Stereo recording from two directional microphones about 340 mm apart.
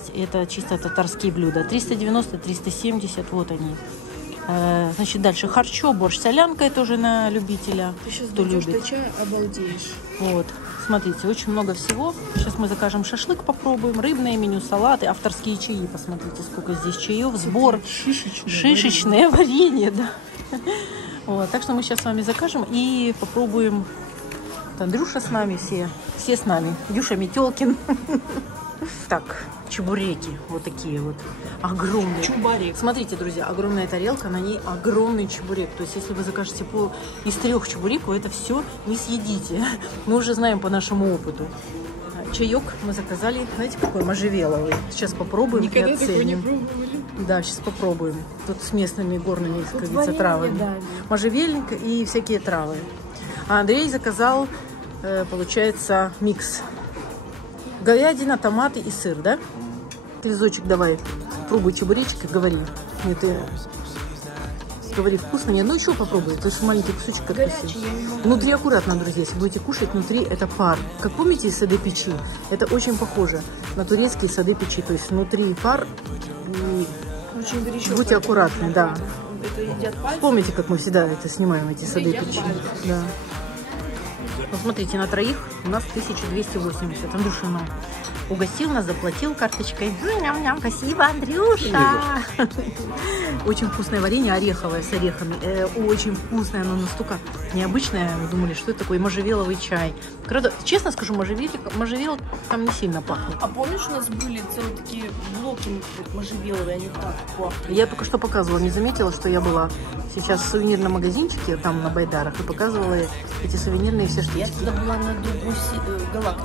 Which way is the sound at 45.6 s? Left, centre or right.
Centre.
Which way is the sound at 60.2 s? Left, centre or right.
Centre.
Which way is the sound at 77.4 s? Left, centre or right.
Centre.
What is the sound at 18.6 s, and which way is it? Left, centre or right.
Speech, left.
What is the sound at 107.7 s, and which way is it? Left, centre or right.
Speech, centre.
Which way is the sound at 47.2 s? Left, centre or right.
Centre.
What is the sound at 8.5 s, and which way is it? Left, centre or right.
Speech, right.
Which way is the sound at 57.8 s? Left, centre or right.
Centre.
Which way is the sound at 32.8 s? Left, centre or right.
Centre.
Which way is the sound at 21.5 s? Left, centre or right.
Centre.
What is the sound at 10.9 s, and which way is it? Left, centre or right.
Speech, centre.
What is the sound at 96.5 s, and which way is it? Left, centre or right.
Speech, centre.